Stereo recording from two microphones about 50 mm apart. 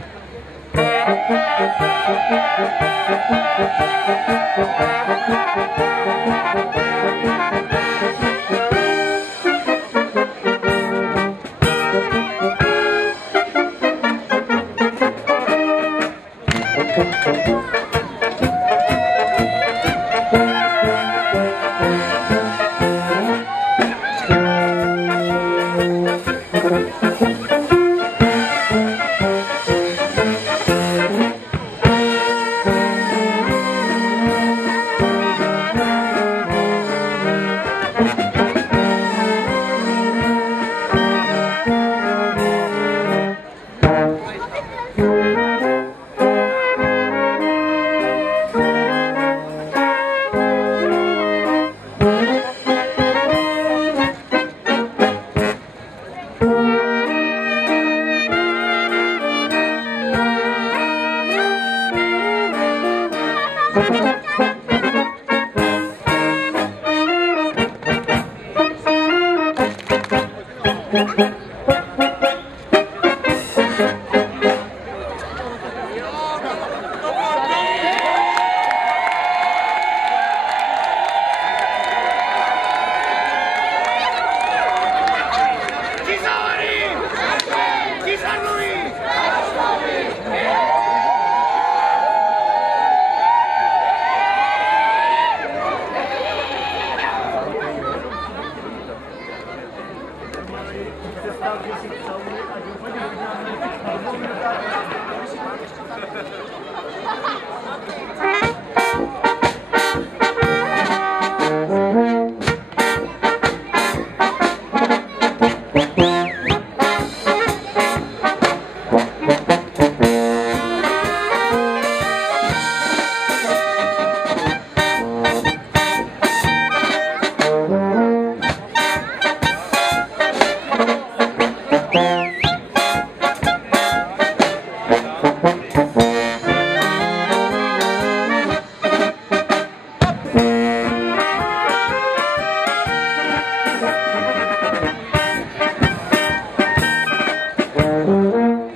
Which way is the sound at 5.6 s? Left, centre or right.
Left.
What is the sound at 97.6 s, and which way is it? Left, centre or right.
Chatter, centre.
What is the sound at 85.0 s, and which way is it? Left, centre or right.
Run, centre.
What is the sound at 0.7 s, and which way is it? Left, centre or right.
Music, left.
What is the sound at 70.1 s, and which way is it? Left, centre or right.
Music, left.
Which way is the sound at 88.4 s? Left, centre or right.
Right.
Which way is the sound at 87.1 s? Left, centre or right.
Centre.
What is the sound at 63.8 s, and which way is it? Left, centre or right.
Music, left.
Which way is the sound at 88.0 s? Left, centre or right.
Right.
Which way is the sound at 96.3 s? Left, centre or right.
Left.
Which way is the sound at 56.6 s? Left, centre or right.
Left.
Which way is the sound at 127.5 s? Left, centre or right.
Centre.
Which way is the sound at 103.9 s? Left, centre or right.
Left.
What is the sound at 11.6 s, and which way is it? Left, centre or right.
Music, left.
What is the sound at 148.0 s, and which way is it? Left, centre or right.
Brass instrument, left.